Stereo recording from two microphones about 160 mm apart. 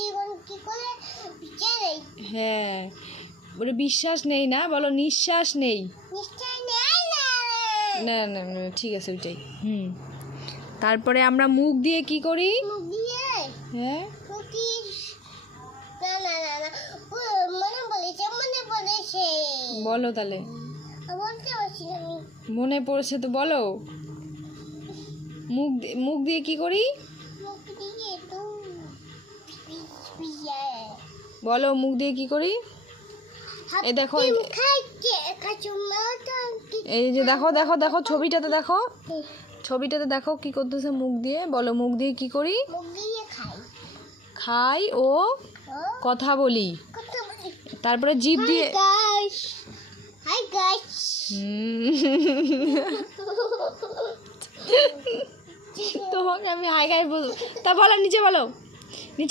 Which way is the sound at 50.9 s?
90° left.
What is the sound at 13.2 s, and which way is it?
Babbling, 50° left (ahead or behind).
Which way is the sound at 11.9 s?
45° left (ahead or behind).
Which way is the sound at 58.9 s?
50° left (ahead or behind).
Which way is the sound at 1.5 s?
40° left (ahead or behind).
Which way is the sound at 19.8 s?
35° left (ahead or behind).